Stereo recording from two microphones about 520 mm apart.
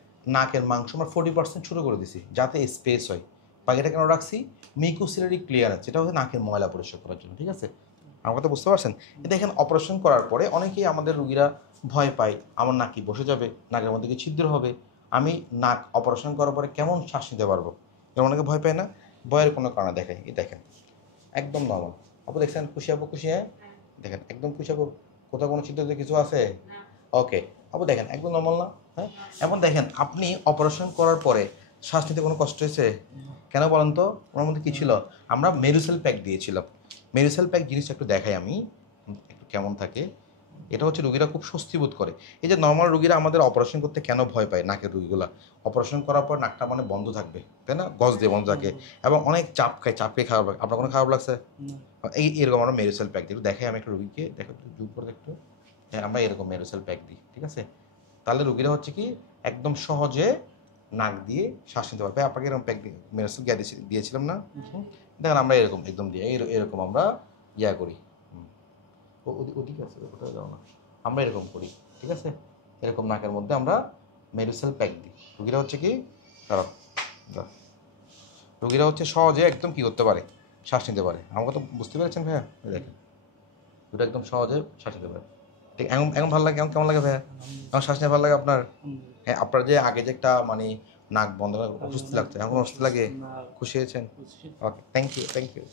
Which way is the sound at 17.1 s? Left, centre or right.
Left.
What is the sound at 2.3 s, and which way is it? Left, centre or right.
Speech, left.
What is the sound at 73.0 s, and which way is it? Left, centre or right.
Speech, left.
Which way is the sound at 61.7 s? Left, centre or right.
Left.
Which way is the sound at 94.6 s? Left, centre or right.
Left.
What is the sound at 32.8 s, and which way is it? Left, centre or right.
A man's voice, left.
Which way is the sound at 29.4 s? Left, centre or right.
Left.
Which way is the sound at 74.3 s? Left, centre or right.
Left.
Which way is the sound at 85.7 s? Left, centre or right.
Left.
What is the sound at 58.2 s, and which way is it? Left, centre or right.
A man's voice, left.